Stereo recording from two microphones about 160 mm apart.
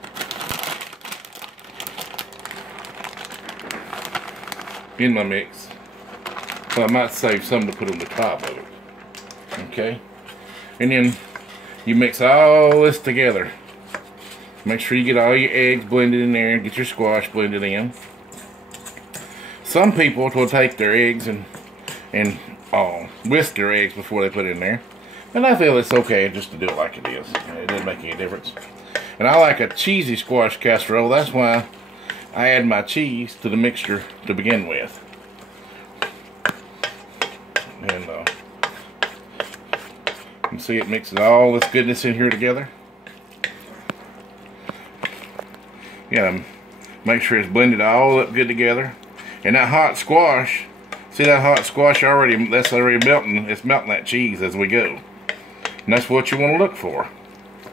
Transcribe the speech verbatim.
in my mix. So I might save some to put on the top of it. Okay? And then you mix all this together. Make sure you get all your eggs blended in there and get your squash blended in. Some people will take their eggs and and uh, whisk their eggs before they put it in there. And I feel it's okay just to do it like it is. It doesn't make any difference. And I like a cheesy squash casserole. That's why I add my cheese to the mixture to begin with. And uh, you can see it mixes all this goodness in here together. You gotta make sure it's blended all up good together. And that hot squash, see that hot squash already, that's already melting, it's melting that cheese as we go. And that's what you want to look for.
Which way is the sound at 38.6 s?
Centre (ahead or behind).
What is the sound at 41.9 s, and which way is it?
Speech, 45° right (ahead or behind).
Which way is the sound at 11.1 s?
Centre (ahead or behind).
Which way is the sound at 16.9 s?
50° right (ahead or behind).